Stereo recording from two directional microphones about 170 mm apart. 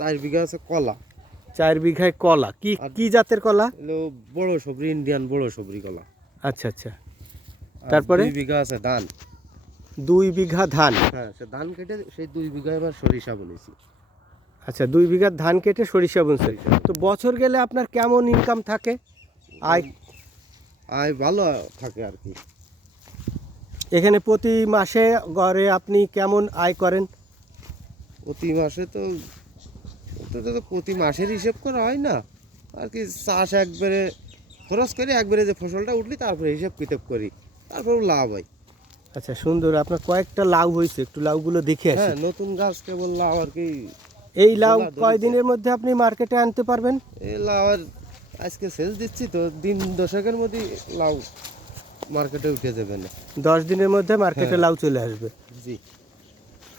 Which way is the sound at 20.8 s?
65° right (ahead or behind).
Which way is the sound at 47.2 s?
65° right (ahead or behind).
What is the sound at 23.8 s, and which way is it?
Speech, 20° right (ahead or behind).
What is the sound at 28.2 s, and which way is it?
Speech, 60° right (ahead or behind).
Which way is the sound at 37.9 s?
65° right (ahead or behind).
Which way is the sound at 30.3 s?
65° right (ahead or behind).